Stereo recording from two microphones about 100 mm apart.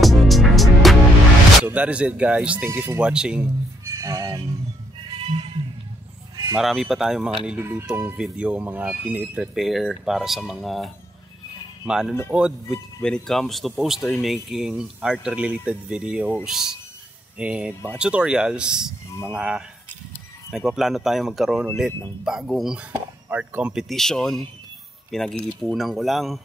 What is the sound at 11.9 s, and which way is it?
Speech, 5° right (ahead or behind).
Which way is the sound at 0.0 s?
Centre (ahead or behind).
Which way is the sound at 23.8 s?
5° left (ahead or behind).